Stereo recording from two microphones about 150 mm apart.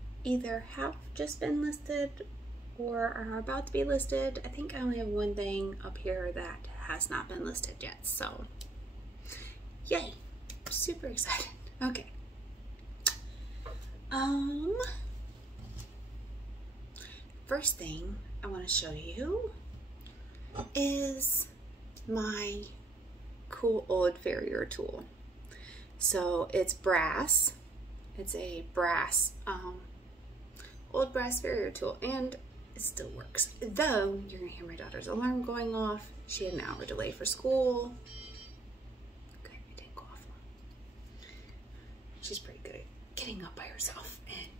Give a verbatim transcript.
either have just been listed or are about to be listed. I think I only have one thing up here that has not been listed yet, so yay, super excited. Okay. Um, first thing I want to show you is my cool old farrier tool. So it's brass. It's a brass, um, old brass farrier tool, and it still works. Though you're gonna hear my daughter's alarm going off. She had an hour delay for school. Okay, it didn't go off. She's pretty good at getting up by herself and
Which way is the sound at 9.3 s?
15° left (ahead or behind).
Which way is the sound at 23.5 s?
10° left (ahead or behind).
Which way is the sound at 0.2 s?
5° left (ahead or behind).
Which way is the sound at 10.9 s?
10° left (ahead or behind).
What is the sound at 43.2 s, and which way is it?
Speech, 15° left (ahead or behind).